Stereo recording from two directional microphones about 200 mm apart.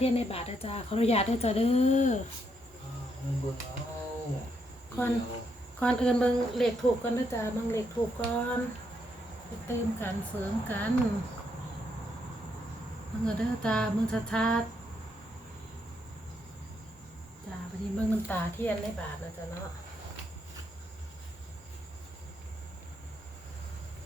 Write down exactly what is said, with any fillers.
เรียนในบาทอาจารย์ขออนุญาตได้จ้ะเด้อก่อนก่อนอื่นเบิ่งเลขถูกก่อนนะจ๊ะเบิ่งเลขถูกก่อนเติมกันเสริมกันเบิ่งเด้อจ้าเบิ่งชัดๆจ้าบัดนี้เบิ่งน้ำตาเทียนในบาทนะจ๊ะเนาะ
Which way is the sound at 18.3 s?
10° left (ahead or behind).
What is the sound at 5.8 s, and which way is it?
Speech, 5° left (ahead or behind).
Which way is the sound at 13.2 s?
5° left (ahead or behind).